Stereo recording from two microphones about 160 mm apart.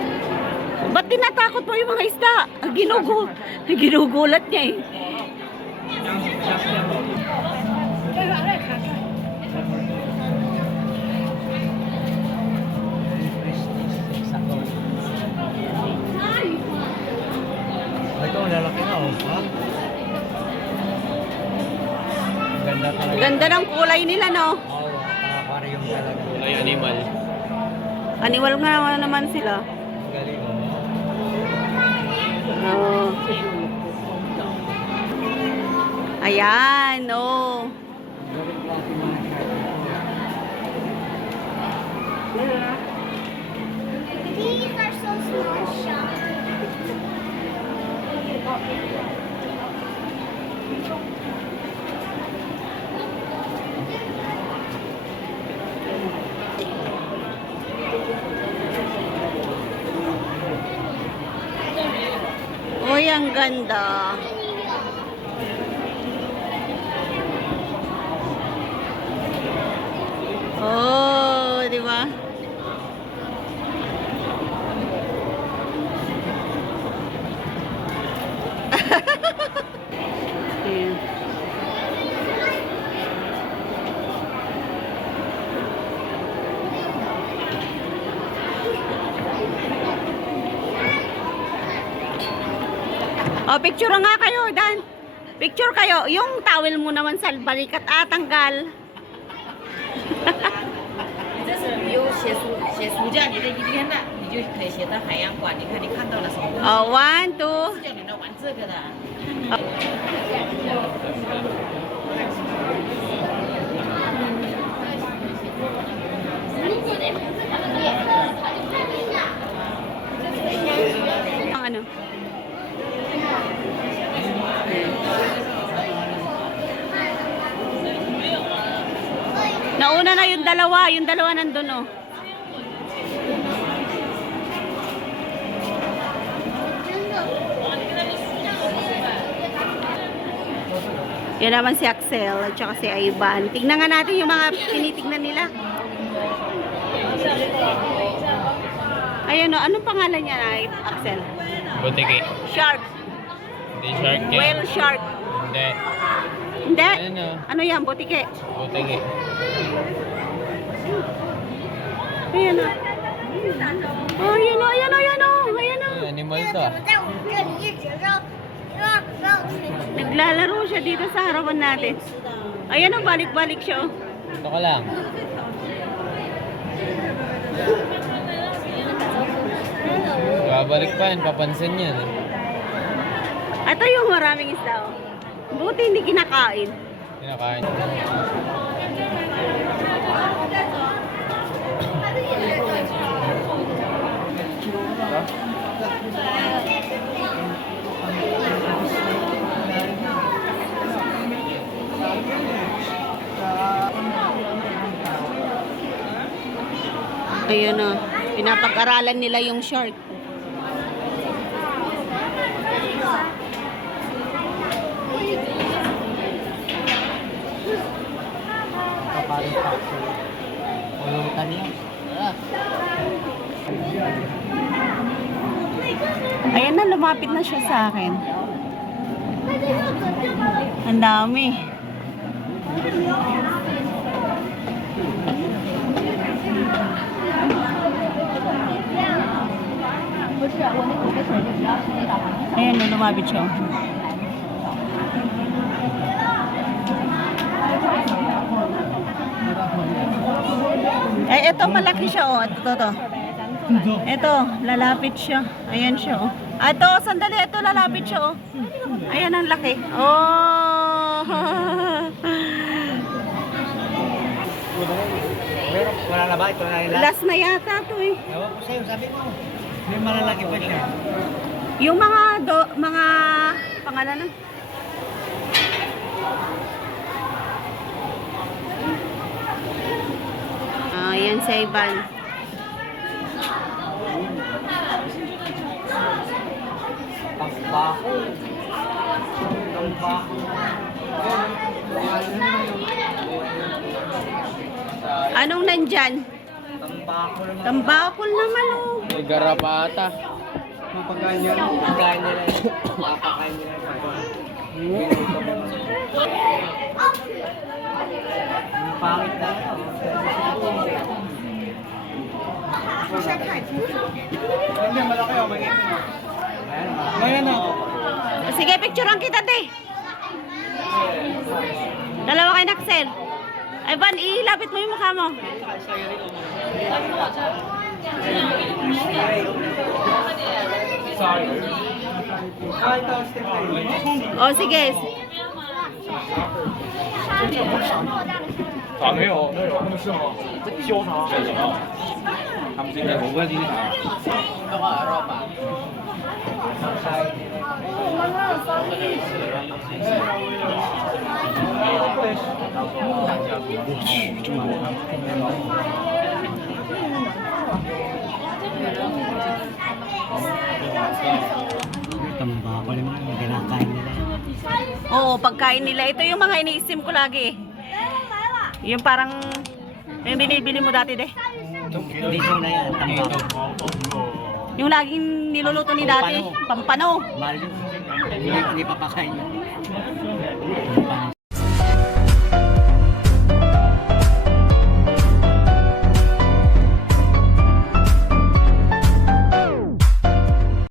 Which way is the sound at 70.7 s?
30° right (ahead or behind).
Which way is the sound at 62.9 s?
25° right (ahead or behind).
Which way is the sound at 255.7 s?
5° right (ahead or behind).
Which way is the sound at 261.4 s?
20° right (ahead or behind).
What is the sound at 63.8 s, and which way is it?
Speech, 25° right (ahead or behind).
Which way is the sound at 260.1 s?
10° left (ahead or behind).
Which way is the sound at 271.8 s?
10° right (ahead or behind).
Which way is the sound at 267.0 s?
10° right (ahead or behind).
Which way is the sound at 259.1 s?
15° right (ahead or behind).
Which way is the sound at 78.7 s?
25° right (ahead or behind).